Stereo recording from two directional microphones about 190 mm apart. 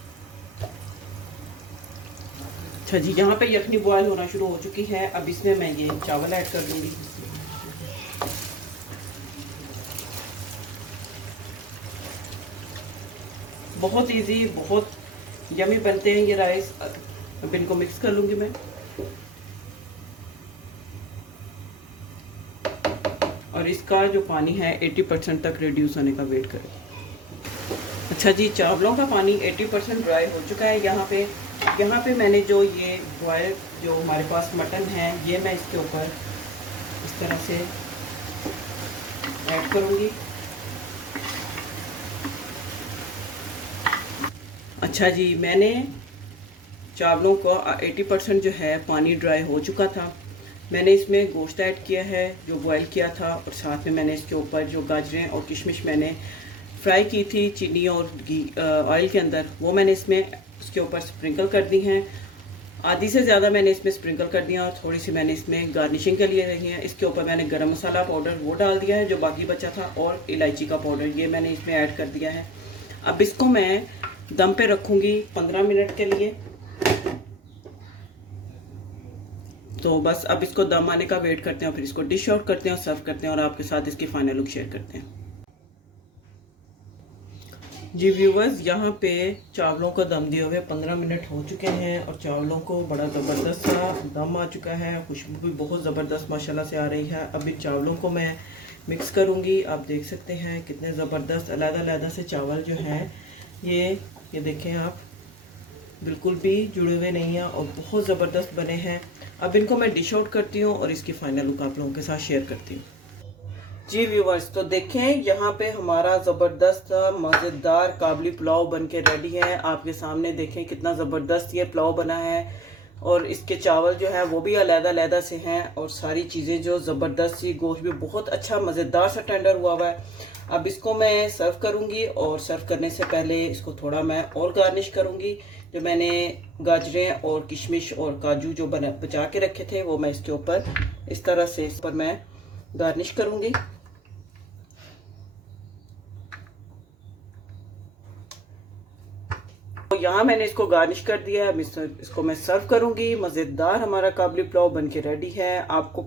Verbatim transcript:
अच्छा जी, यहाँ पे यखनी बॉयल होना शुरू हो चुकी है। अब इसमें मैं ये चावल ऐड कर दूंगी। बहुत इजी, बहुत यमी बनते हैं ये राइस। अब इनको मिक्स कर लूंगी मैं। और इसका जो पानी है अस्सी परसेंट तक रिड्यूस होने का वेट करें। अच्छा जी, चावलों का पानी अस्सी परसेंट ड्राई हो चुका है। यहाँ पे यहाँ पे मैंने जो ये बॉयल जो हमारे पास मटन है ये मैं इसके ऊपर इस तरह से ऐड करूँगी। अच्छा जी, मैंने चावलों को अस्सी परसेंट जो है पानी ड्राई हो चुका था। मैंने इसमें गोश्त ऐड किया है जो बॉयल किया था, और साथ में मैंने इसके ऊपर जो गाजरें और किशमिश मैंने फ्राई की थी चीनी और घी ऑयल के अंदर, वो मैंने इसमें उसके ऊपर स्प्रिंकल कर दी हैं। आधी से ज़्यादा मैंने इसमें स्प्रिंकल कर दिया और थोड़ी सी मैंने इसमें गार्निशिंग के लिए रखी है। इसके ऊपर मैंने गरम मसाला पाउडर वो डाल दिया है जो बाकी बचा था, और इलायची का पाउडर ये मैंने इसमें ऐड कर दिया है। अब इसको मैं दम पे रखूँगी पंद्रह मिनट के लिए। तो बस अब इसको दम आने का वेट करते हैं, फिर इसको डिश आउट करते हैं और सर्व करते हैं और आपके साथ इसकी फाइनल लुक शेयर करते हैं। जी व्यूवर्स, यहाँ पे चावलों को दम दिए हुए पंद्रह मिनट हो चुके हैं और चावलों को बड़ा ज़बरदस्त सा दम आ चुका है। खुशबू भी बहुत ज़बरदस्त माशाल्लाह से आ रही है। अब इन चावलों को मैं मिक्स करूँगी। आप देख सकते हैं कितने ज़बरदस्त अलग-अलग से चावल जो हैं ये ये देखें आप, बिल्कुल भी जुड़े हुए नहीं हैं और बहुत ज़बरदस्त बने हैं। अब इनको मैं डिश आउट करती हूँ और इसकी फाइनल लुक आप लोगों के साथ शेयर करती हूँ। जी व्यूवर्स, तो देखें यहाँ पे हमारा ज़बरदस्त मज़ेदार काबली पुलाव बन के रेडी है। आपके सामने देखें कितना ज़बरदस्त ये पुलाव बना है और इसके चावल जो है वो भी अलग-अलग से हैं और सारी चीज़ें जो ज़बरदस्त, ये गोश्त भी बहुत अच्छा मज़ेदार सा टेंडर हुआ हुआ है। अब इसको मैं सर्व करूँगी और सर्व करने से पहले इसको थोड़ा मैं और गार्निश करूँगी। जो मैंने गाजरें और किशमिश और काजू जो बना बचा के रखे थे वो मैं इसके ऊपर इस तरह से इस पर मैं गार्निश करूँगी। तो यहाँ मैंने इसको गार्निश कर दिया है। अब इसको मैं सर्व करूँगी। मज़ेदार हमारा काबली पुलाव बन के रेडी है। आपको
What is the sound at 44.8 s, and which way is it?
Speech, 55° left (ahead or behind).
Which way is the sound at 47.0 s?
55° left (ahead or behind).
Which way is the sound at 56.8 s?
55° left (ahead or behind).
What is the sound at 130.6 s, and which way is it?
Speech, 25° left (ahead or behind).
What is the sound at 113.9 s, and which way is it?
Speech, 15° left (ahead or behind).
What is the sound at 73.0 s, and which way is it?
Speech, 55° left (ahead or behind).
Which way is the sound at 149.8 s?
10° left (ahead or behind).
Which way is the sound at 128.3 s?
20° left (ahead or behind).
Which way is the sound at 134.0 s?
30° left (ahead or behind).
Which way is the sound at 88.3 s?
55° left (ahead or behind).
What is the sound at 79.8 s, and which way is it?
Speech, 55° left (ahead or behind).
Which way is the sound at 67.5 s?
50° left (ahead or behind).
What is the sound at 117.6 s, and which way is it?
Speech, 25° left (ahead or behind).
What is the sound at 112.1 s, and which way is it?
Speech, 50° left (ahead or behind).